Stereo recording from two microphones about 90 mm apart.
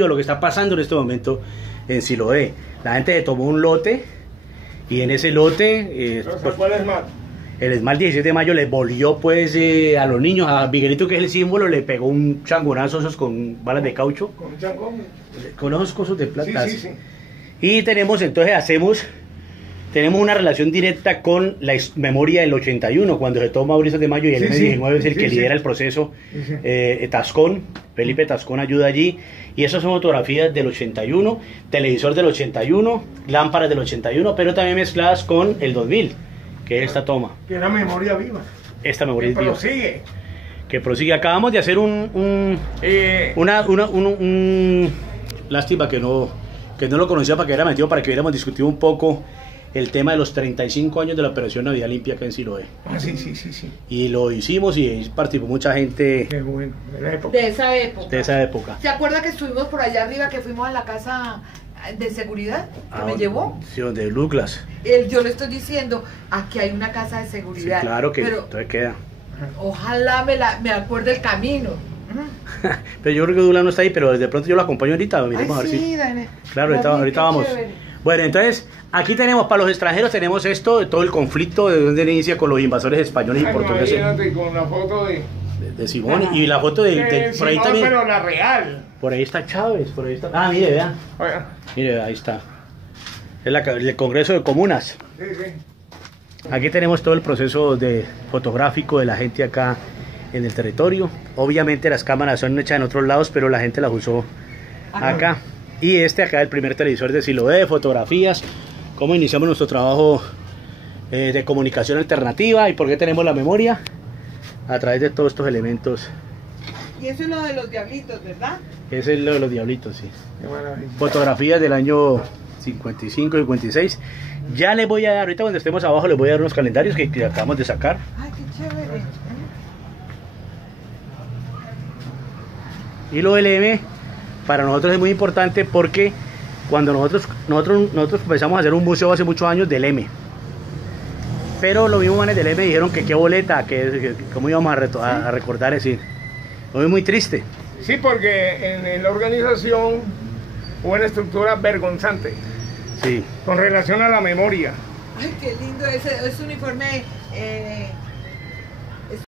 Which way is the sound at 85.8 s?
45° right (ahead or behind).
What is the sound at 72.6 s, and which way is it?
Speech, 15° left (ahead or behind).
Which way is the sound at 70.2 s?
10° right (ahead or behind).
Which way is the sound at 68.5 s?
30° left (ahead or behind).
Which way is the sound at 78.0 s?
40° left (ahead or behind).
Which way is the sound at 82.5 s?
20° right (ahead or behind).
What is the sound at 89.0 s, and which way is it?
Speech, 25° right (ahead or behind).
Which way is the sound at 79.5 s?
5° left (ahead or behind).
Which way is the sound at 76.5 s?
30° left (ahead or behind).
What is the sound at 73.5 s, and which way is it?
Speech, centre (ahead or behind).